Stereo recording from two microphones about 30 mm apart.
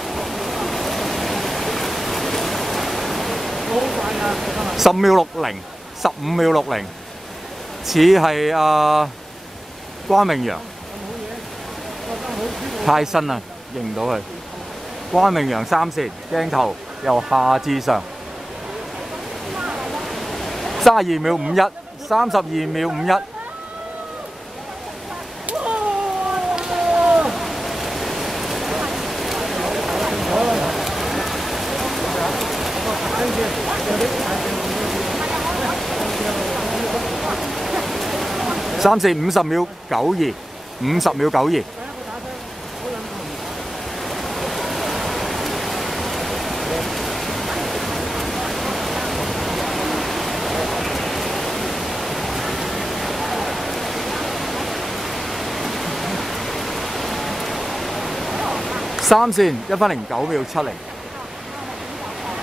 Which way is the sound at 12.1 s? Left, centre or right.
Centre.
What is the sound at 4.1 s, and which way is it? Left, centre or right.
Speech, centre.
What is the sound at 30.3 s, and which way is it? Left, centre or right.
Rain, centre.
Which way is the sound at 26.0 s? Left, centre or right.
Right.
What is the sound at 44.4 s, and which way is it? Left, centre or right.
Waterfall, centre.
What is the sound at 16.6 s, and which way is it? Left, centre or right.
Speech, centre.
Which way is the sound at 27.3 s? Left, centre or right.
Centre.